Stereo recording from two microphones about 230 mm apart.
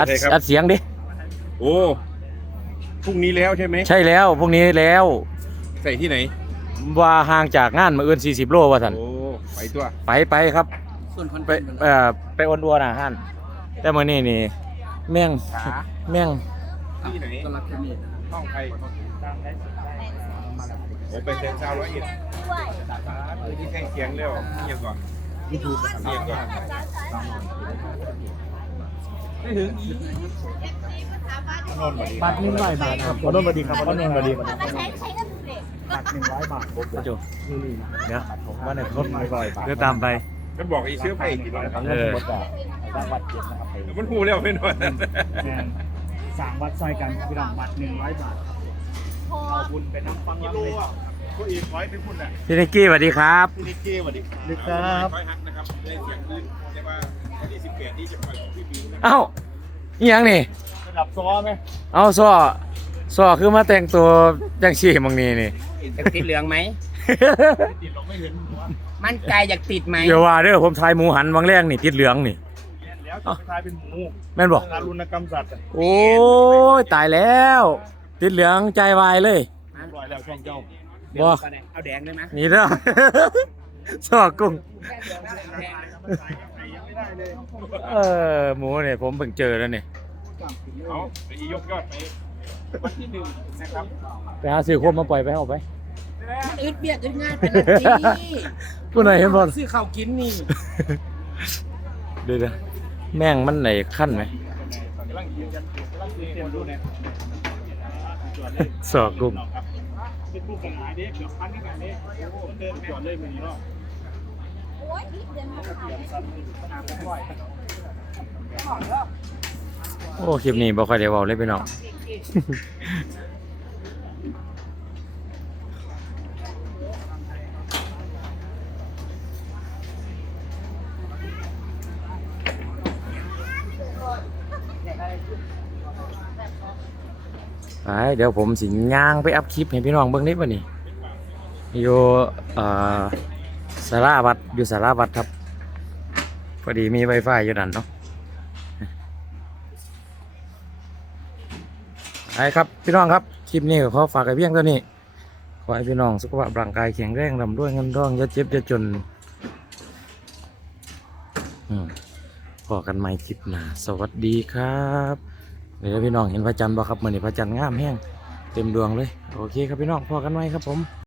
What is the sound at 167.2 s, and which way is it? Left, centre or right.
Speech, centre.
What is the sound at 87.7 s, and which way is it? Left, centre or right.
Speech, centre.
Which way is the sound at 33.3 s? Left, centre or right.
Left.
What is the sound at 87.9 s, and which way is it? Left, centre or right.
Speech, centre.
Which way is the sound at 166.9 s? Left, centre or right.
Centre.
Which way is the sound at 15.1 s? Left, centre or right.
Right.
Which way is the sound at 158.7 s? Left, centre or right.
Centre.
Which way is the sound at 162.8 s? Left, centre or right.
Centre.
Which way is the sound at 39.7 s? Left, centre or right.
Centre.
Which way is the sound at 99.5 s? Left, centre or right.
Right.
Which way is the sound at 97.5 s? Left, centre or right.
Centre.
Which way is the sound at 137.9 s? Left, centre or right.
Centre.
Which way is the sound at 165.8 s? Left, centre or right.
Centre.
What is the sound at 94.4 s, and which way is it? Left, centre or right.
Speech, right.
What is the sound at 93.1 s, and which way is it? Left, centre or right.
Speech, centre.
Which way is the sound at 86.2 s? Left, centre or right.
Centre.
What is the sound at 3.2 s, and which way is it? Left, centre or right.
Speech, centre.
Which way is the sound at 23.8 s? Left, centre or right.
Centre.